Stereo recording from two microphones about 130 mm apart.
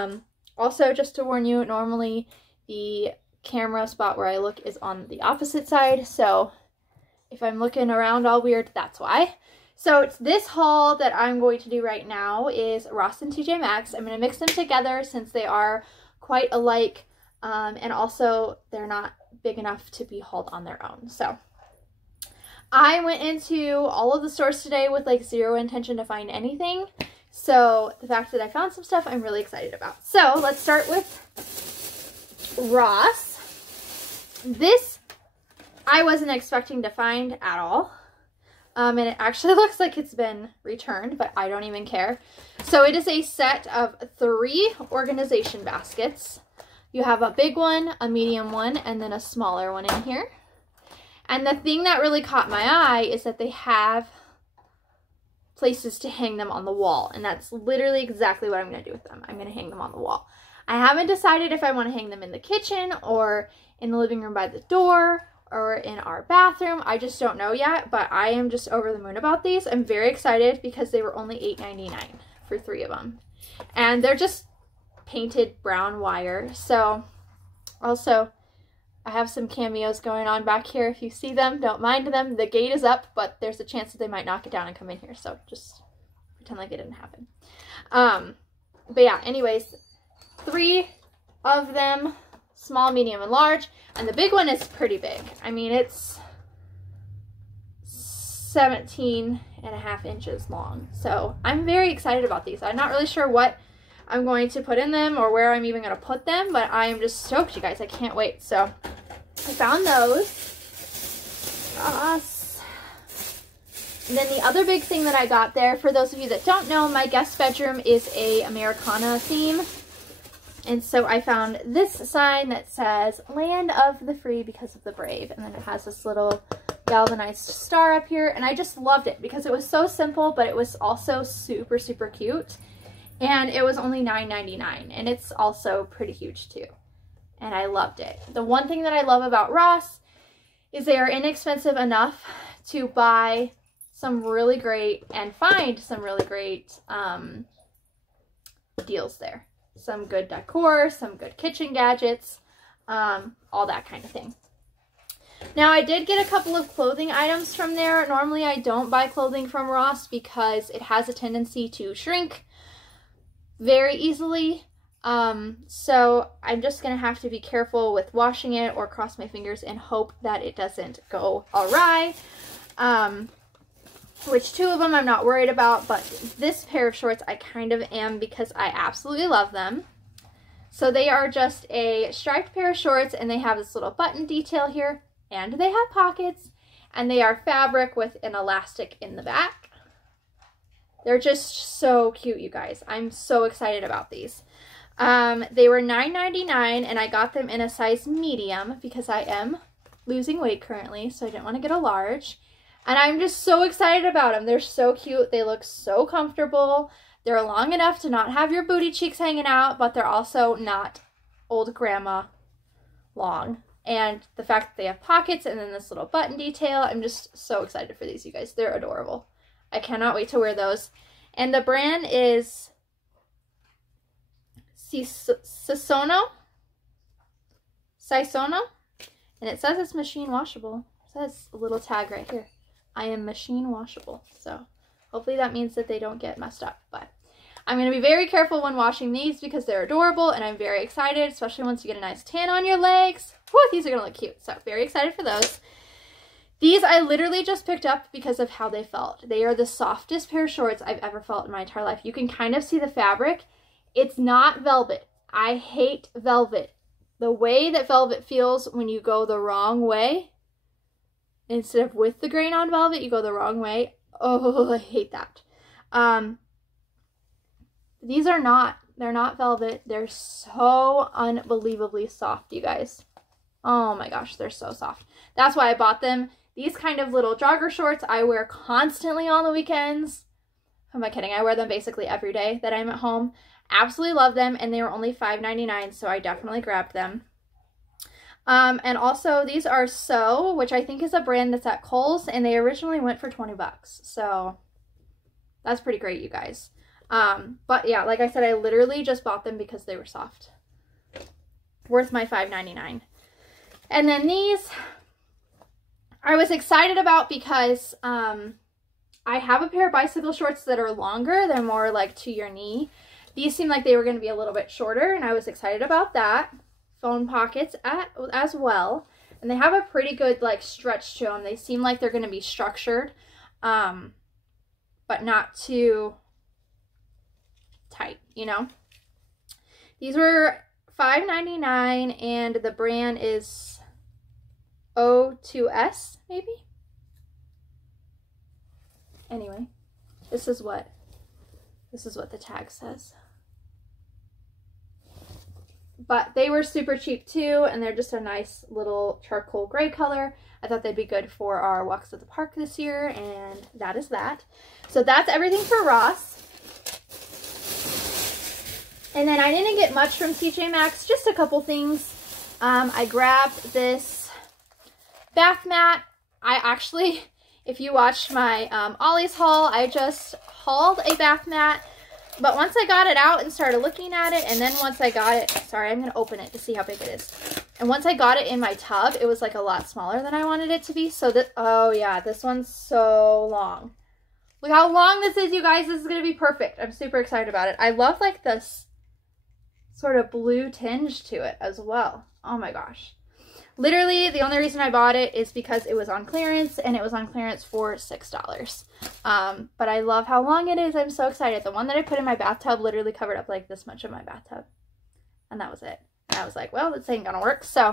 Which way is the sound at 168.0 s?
5° right (ahead or behind).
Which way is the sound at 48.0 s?
5° right (ahead or behind).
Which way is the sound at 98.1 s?
Centre (ahead or behind).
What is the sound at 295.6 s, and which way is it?
A woman's voice, centre (ahead or behind).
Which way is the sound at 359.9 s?
20° right (ahead or behind).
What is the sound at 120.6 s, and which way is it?
A woman's voice, 5° right (ahead or behind).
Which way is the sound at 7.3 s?
Centre (ahead or behind).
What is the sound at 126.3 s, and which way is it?
Hands, centre (ahead or behind).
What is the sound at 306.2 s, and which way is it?
A woman's voice, centre (ahead or behind).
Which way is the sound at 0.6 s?
5° right (ahead or behind).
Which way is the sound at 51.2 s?
5° right (ahead or behind).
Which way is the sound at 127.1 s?
20° right (ahead or behind).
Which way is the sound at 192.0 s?
Centre (ahead or behind).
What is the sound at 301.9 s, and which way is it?
A woman's voice, centre (ahead or behind).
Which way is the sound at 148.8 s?
10° right (ahead or behind).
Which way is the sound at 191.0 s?
Centre (ahead or behind).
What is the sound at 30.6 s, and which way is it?
A woman's voice, 15° right (ahead or behind).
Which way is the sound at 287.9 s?
Centre (ahead or behind).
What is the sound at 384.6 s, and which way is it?
A woman's voice, centre (ahead or behind).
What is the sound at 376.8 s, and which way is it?
A woman's voice, 5° right (ahead or behind).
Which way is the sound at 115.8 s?
5° right (ahead or behind).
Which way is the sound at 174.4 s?
10° right (ahead or behind).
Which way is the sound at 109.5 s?
20° right (ahead or behind).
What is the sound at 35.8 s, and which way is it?
A woman's voice, 5° right (ahead or behind).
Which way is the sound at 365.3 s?
Centre (ahead or behind).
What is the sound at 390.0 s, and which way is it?
A woman's voice, 5° right (ahead or behind).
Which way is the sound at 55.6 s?
Centre (ahead or behind).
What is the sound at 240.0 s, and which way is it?
Speech, centre (ahead or behind).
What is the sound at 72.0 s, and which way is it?
A woman's voice, centre (ahead or behind).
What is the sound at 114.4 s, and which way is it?
Speech, 30° right (ahead or behind).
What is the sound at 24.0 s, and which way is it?
A woman's voice, 5° right (ahead or behind).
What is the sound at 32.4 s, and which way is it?
Speech, 25° right (ahead or behind).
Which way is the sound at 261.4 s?
Centre (ahead or behind).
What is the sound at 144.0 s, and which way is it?
A woman's voice, 10° right (ahead or behind).